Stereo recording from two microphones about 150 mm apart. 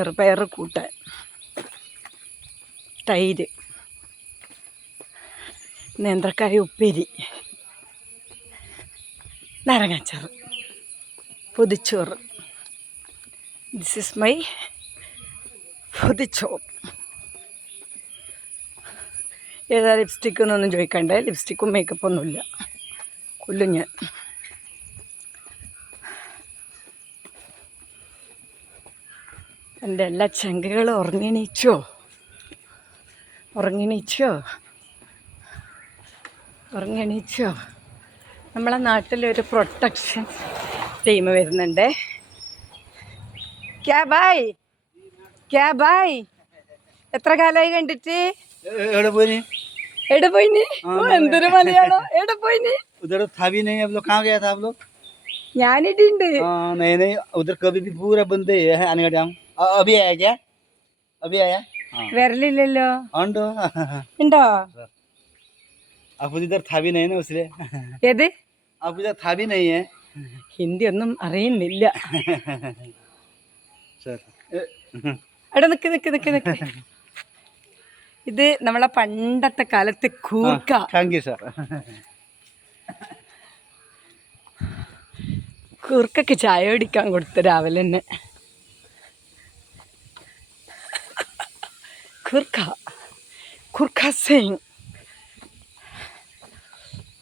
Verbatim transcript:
ചെറുപയർ കൂട്ടാൻ, തൈര്, നേന്ത്രക്കായ ഉപ്പേരി, നാരങ്ങാച്ചാറ്, പൊതിച്ചോറ്. ദിസ് ഈസ് മൈ പൊതിച്ചോറ്. ഏതാ ലിപ്സ്റ്റിക്ക് എന്നൊന്നും ചോദിക്കണ്ടേ, ലിപ്സ്റ്റിക്കും മേക്കപ്പൊന്നുമില്ല, കൊല്ലും ഞാൻ. എൻ്റെ എല്ലാ ചങ്കുകളും ഉറങ്ങിണീച്ചോ ഉറങ്ങിണീച്ചോ ഉറങ്ങിണീച്ചോ നമ്മളെ നാട്ടിലൊരു പ്രൊട്ടക്ഷൻ ടീം വരുന്നുണ്ട്. ക്യാ ബായ് ക്യാ ബായ്, എത്ര കാലമായി കണ്ടിട്ട്? എവിടെ പോയിന് എവിടെ പോയിന് എന്തൊരു മലയാളോ, എവിടെ പോയിന്? ഉധർ था भी नहीं, अब लोग कहाँ गया था? आप लोग ഞാനിട്ടുണ്ട്. नहीं नहीं, उधर कभी भी पूरा बंदे है आने का टाइम. अभी आया क्या? अभी आया? വരലില്ലല്ലോ. ഉണ്ടോ? ഉണ്ടോ? आप उधर था भी नहीं ना उसलिए. ഏത്? आप उधर था भी नहीं है. ഹിന്ദി ഒന്നും അറിയുന്നില്ല. അവിടെ നിക്ക് നിക്ക് നിക്ക് നിക്ക്. ഇത് നമ്മളെ പണ്ടത്തെ കാലത്ത് കൂർക്ക. Thank you sir. കൂർക്കൊക്കെ ചായ കുടിക്കാൻ കൊടുത്തു രാവിലെ തന്നെ. കൂർക്ക കൂർക്ക സിംഗ്.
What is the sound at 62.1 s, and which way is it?
Speech, 15° right (ahead or behind).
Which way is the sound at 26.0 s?
15° left (ahead or behind).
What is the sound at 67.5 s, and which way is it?
A man's voice, 40° left (ahead or behind).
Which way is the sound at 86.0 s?
15° left (ahead or behind).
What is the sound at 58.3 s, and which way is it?
A man's voice, 30° left (ahead or behind).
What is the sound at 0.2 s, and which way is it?
Speech, 10° left (ahead or behind).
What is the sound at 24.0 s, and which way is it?
Speech, 25° left (ahead or behind).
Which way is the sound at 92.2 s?
Centre (ahead or behind).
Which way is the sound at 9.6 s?
5° left (ahead or behind).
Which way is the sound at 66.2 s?
60° left (ahead or behind).